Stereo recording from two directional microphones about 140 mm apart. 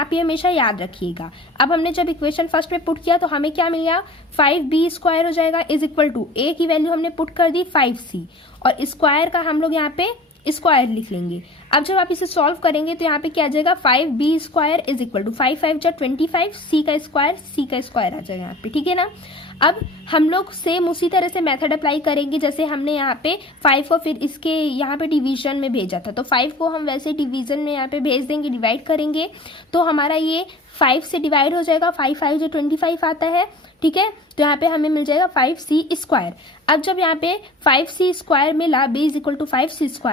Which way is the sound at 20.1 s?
40° left (ahead or behind).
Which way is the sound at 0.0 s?
35° left (ahead or behind).